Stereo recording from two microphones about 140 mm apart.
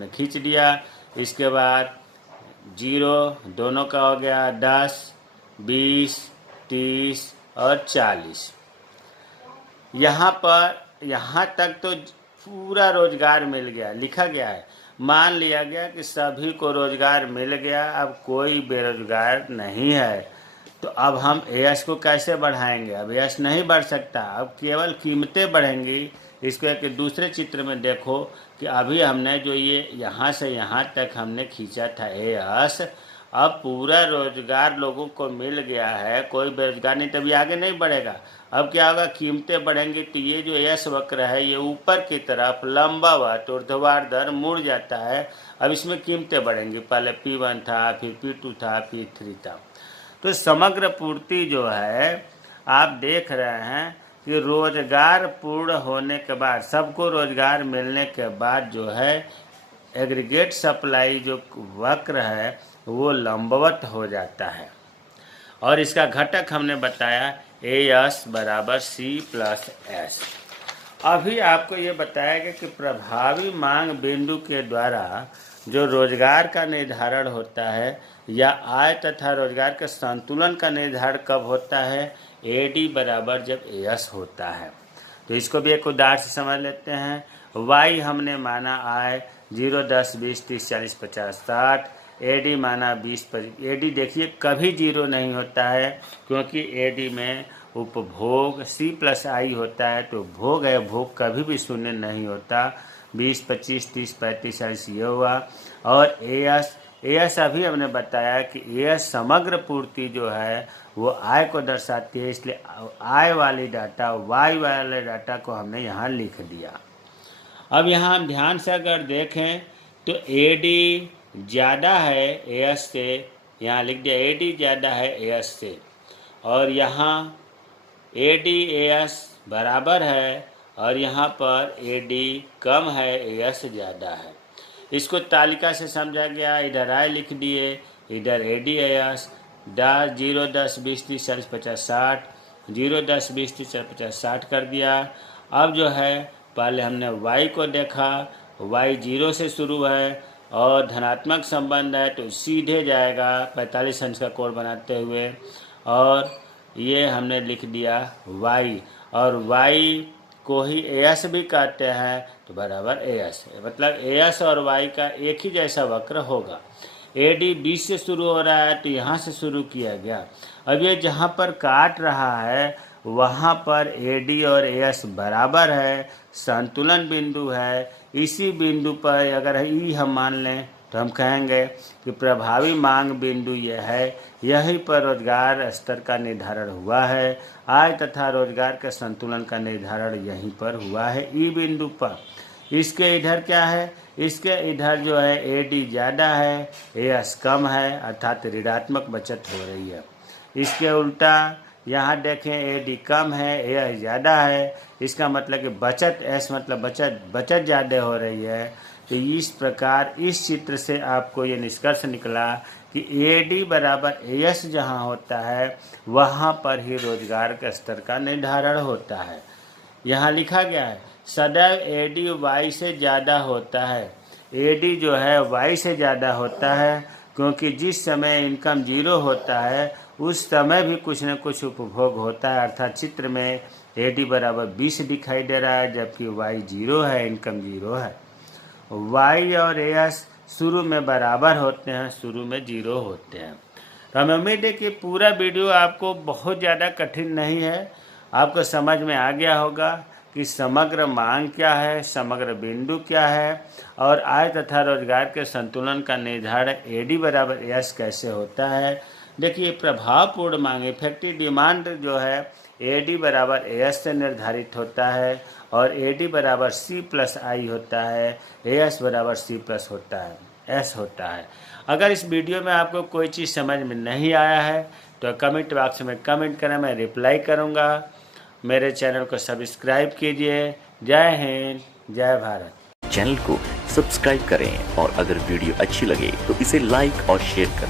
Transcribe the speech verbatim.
खींच दिया। इसके बाद जीरो दोनों का हो गया दस, बीस, तीस और चालीस। यहाँ पर यहाँ तक तो पूरा रोजगार मिल गया, लिखा गया है, मान लिया गया कि सभी को रोजगार मिल गया, अब कोई बेरोजगार नहीं है। तो अब हम एयस को कैसे बढ़ाएंगे? अब एयस नहीं बढ़ सकता, अब केवल कीमतें बढ़ेंगी। इसको एक दूसरे चित्र में देखो कि अभी हमने जो ये यहाँ से यहाँ तक हमने खींचा था एयस, अब पूरा रोजगार लोगों को मिल गया है, कोई बेरोजगार नहीं, तभी आगे नहीं बढ़ेगा। अब क्या होगा? कीमतें बढ़ेंगी तो ये जो एस वक्र है ये ऊपर की तरफ लंबावत ऊर्ध्वाधर मुड़ जाता है। अब इसमें कीमतें बढ़ेंगी, पहले पी वन था, फिर पी टू था, पी थ्री था। तो समग्र पूर्ति जो है आप देख रहे हैं कि रोजगार पूर्ण होने के बाद, सबको रोजगार मिलने के बाद जो है एग्रीगेट सप्लाई जो वक्र है वो लंबवत हो जाता है। और इसका घटक हमने बताया ए एस बराबर सी प्लस एस। अभी आपको ये बताया गया कि प्रभावी मांग बिंदु के द्वारा जो रोजगार का निर्धारण होता है या आय तथा रोजगार के संतुलन का निर्धारण कब होता है? ए डी बराबर जब ए एस होता है। तो इसको भी एक उदाहरण से समझ लेते हैं। वाई हमने माना आय जीरो, दस, बीस, तीस, चालीस, पचास, साठ। ए डी माना बीस पर। ए डी देखिए कभी जीरो नहीं होता है क्योंकि ए डी में उपभोग सी प्लस आई होता है, तो भोग है, भोग कभी भी शून्य नहीं होता। बीस, पच्चीस, तीस, पैंतीस, चालीस ये हुआ। और ए एस ए एस अभी हमने बताया कि ए एस समग्र पूर्ति जो है वो आय को दर्शाती है, इसलिए आय वाली डाटा वाई वाले डाटा को हमने यहाँ लिख दिया। अब यहाँ हम ध्यान से अगर देखें तो ए डी ज़्यादा है ए एस से, यहाँ लिख दिया ए डी ज़्यादा है ए एस से, और यहाँ ए डी ए एस बराबर है, और यहाँ पर ए डी कम है ए एस ज़्यादा है। इसको तालिका से समझा गया, इधर आय लिख दिए, इधर ए डी ए एस, दस, जीरो, दस, बीस, तीस, चालीस, पचास, साठ, जीरो, दस, बीस, तीस, चालीस, पचास, साठ कर दिया। अब जो है पहले हमने वाई को देखा, वाई जीरो से शुरू है और धनात्मक संबंध है तो सीधे जाएगा पैंतालीस अंश का कोण बनाते हुए, और ये हमने लिख दिया y, और y को ही एस भी कहते हैं तो बराबर एस, मतलब एस और y का एक ही जैसा वक्र होगा। ए डी बीस से शुरू हो रहा है तो यहाँ से शुरू किया गया। अब ये जहाँ पर काट रहा है वहाँ पर ए डी और एस बराबर है, संतुलन बिंदु है। इसी बिंदु पर अगर ई हम मान लें तो हम कहेंगे कि प्रभावी मांग बिंदु यह है, यहीं पर रोजगार स्तर का निर्धारण हुआ है, आय तथा रोजगार के संतुलन का निर्धारण यहीं पर हुआ है ई बिंदु पर। इसके इधर क्या है? इसके इधर जो है ए डी ज़्यादा है ए एस कम है, अर्थात ऋणात्मक बचत हो रही है। इसके उल्टा यहाँ देखें ए डी कम है ए एस ज़्यादा है, इसका मतलब कि बचत एस मतलब बचत बचत ज़्यादा हो रही है। तो इस प्रकार इस चित्र से आपको ये निष्कर्ष निकला कि ए डी बराबर ए एस जहाँ होता है वहाँ पर ही रोजगार के स्तर का निर्धारण होता है। यहाँ लिखा गया है सदैव ए डी वाई से ज़्यादा होता है। ए डी जो है वाई से ज़्यादा होता है क्योंकि जिस समय इनकम जीरो होता है उस समय भी कुछ न कुछ उपभोग होता है, अर्थात चित्र में ए डी बराबर बीस दिखाई दे रहा है जबकि वाई जीरो है, इनकम जीरो है। वाई और ए एस शुरू में बराबर होते हैं, शुरू में जीरो होते हैं। तो हमें उम्मीद है कि पूरा वीडियो आपको बहुत ज़्यादा कठिन नहीं है, आपको समझ में आ गया होगा कि समग्र मांग क्या है, समग्र बिंदु क्या है, और आय तथा रोजगार के संतुलन का निर्धारण ए डी बराबर एस कैसे होता है। देखिए प्रभावपूर्ण मांग इफेक्टिव डिमांड जो है ए डी बराबर एस से निर्धारित होता है, और ए डी बराबर सी प्लस आई होता है, ए एस बराबर सी प्लस होता है एस होता है। अगर इस वीडियो में आपको कोई चीज़ समझ में नहीं आया है तो कमेंट बॉक्स में कमेंट करें, मैं रिप्लाई करूँगा। मेरे चैनल को सब्सक्राइब कीजिए। जय हिंद, जय भारत। चैनल को सब्सक्राइब करें और अगर वीडियो अच्छी लगे तो इसे लाइक और शेयर करें।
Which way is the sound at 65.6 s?
Centre (ahead or behind).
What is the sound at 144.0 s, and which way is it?
Speech, 40° left (ahead or behind).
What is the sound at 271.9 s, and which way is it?
Speech, centre (ahead or behind).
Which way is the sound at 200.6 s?
20° left (ahead or behind).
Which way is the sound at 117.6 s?
40° left (ahead or behind).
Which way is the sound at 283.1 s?
Centre (ahead or behind).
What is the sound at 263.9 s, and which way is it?
Speech, 20° left (ahead or behind).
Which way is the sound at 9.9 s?
25° left (ahead or behind).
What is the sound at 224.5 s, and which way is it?
Speech, 20° left (ahead or behind).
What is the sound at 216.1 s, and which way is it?
Speech, 20° left (ahead or behind).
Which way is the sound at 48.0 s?
30° left (ahead or behind).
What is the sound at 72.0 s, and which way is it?
Speech, 20° left (ahead or behind).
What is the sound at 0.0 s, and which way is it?
Speech, 30° left (ahead or behind).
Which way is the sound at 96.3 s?
5° left (ahead or behind).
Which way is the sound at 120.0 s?
45° left (ahead or behind).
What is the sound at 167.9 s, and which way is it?
Speech, 40° left (ahead or behind).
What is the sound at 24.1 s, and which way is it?
Speech, 25° left (ahead or behind).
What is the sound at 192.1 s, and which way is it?
Speech, 25° left (ahead or behind).